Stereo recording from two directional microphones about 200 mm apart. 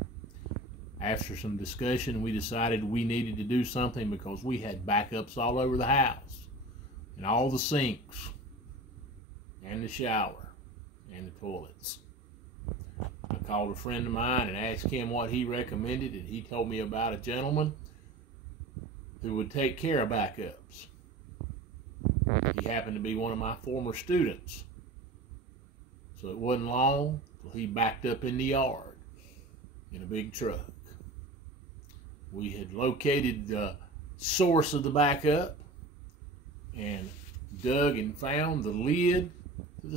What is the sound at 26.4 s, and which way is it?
Speech, 35° left (ahead or behind).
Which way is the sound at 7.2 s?
35° left (ahead or behind).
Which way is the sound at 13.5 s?
35° left (ahead or behind).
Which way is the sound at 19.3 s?
35° left (ahead or behind).